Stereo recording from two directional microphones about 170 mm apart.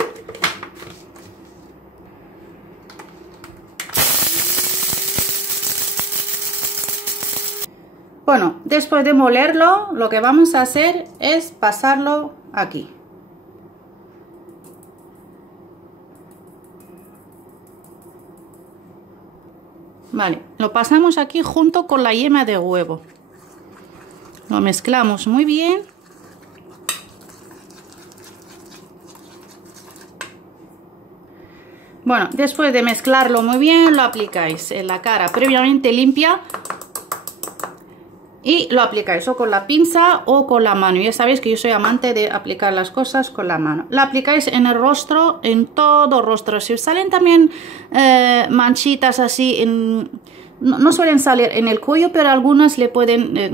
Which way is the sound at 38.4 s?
40° right (ahead or behind).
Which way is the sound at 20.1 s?
30° right (ahead or behind).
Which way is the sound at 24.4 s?
50° right (ahead or behind).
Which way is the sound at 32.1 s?
10° right (ahead or behind).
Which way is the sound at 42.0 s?
20° right (ahead or behind).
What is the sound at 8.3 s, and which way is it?
A woman's voice, 20° right (ahead or behind).